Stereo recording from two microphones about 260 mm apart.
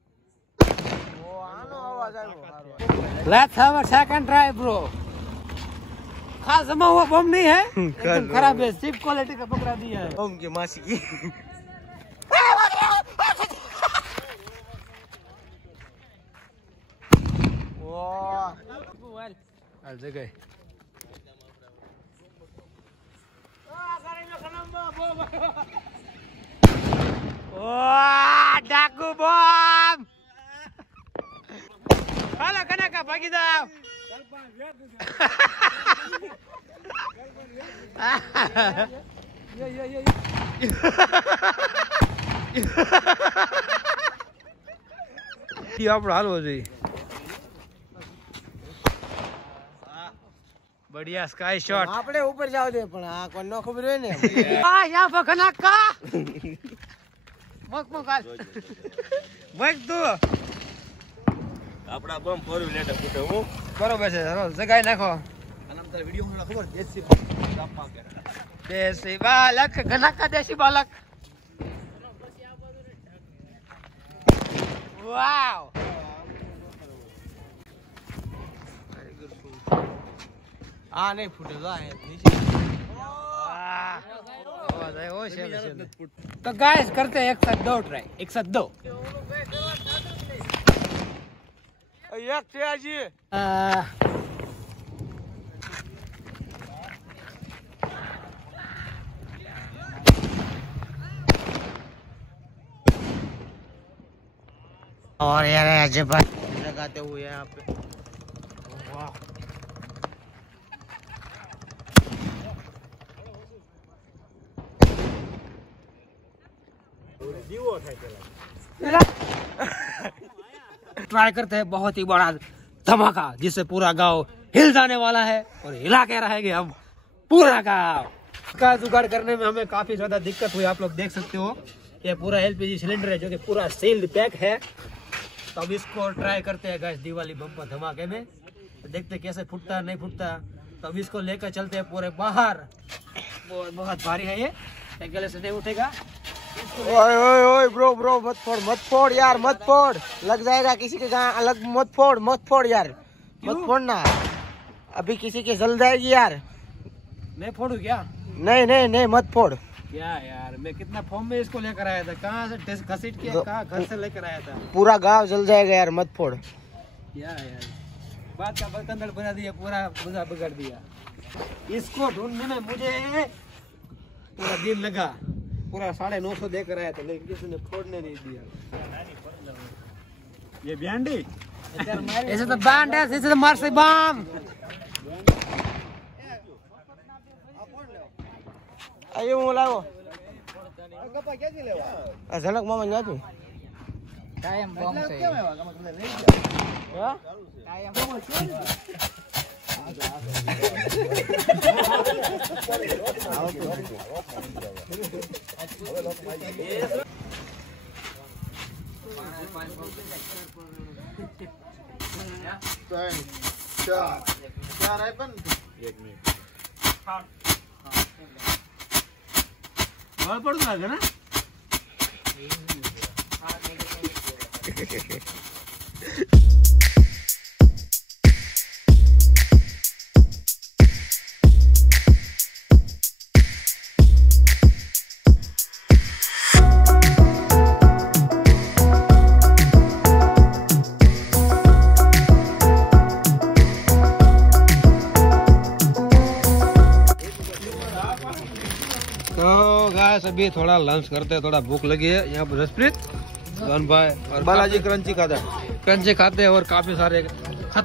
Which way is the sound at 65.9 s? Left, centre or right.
Right.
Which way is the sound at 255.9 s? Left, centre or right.
Centre.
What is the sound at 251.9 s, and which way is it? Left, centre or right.
A man's voice, centre.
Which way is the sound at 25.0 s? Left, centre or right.
Right.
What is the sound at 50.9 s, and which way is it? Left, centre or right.
Speech, centre.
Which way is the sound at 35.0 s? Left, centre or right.
Centre.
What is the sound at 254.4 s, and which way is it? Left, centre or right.
A man's voice, centre.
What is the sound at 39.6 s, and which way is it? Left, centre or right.
Artillery fire, centre.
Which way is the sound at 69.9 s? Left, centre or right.
Centre.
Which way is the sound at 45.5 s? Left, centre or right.
Centre.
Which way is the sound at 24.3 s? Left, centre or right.
Centre.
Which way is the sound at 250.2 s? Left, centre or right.
Centre.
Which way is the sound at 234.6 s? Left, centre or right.
Centre.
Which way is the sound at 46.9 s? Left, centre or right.
Centre.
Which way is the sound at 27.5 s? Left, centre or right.
Centre.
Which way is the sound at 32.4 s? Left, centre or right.
Centre.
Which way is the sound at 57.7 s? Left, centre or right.
Centre.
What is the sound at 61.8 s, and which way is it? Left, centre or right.
Speech, centre.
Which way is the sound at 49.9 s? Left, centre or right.
Centre.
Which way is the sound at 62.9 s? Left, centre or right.
Left.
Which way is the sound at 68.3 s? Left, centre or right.
Centre.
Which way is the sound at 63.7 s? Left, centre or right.
Centre.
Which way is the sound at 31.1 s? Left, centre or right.
Right.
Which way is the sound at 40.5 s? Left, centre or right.
Centre.